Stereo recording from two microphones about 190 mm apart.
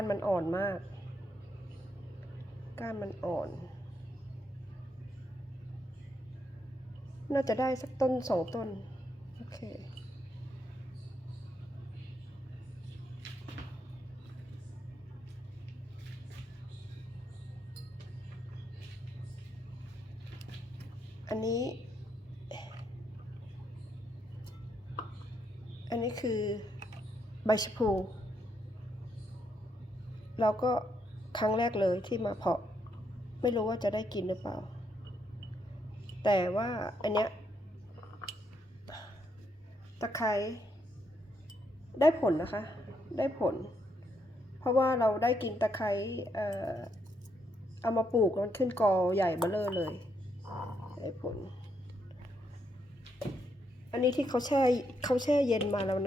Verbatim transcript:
มันอ่อนมากก้านมันอ่อนน่าจะได้สักต้นสองต้นโอเคอันนี้อันนี้คือใบชะพูเราก็ครั้งแรกเลยที่มาเพาะไม่รู้ว่าจะได้กินหรือเปล่าแต่ว่าอันเนี้ยตะไคร้ได้ผลนะคะได้ผลเพราะว่าเราได้กินตะไคร้เอ่อเอามาปลูกมันขึ้นกอใหญ่เบ้อเร่อเลยได้ผลอันนี้ที่เขาแช่เขาแช่เย็นมาแล้วนะ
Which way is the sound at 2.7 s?
15° left (ahead or behind).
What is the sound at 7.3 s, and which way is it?
A woman's voice, 15° left (ahead or behind).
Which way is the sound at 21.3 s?
20° left (ahead or behind).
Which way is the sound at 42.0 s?
15° left (ahead or behind).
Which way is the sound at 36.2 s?
25° left (ahead or behind).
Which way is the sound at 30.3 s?
25° left (ahead or behind).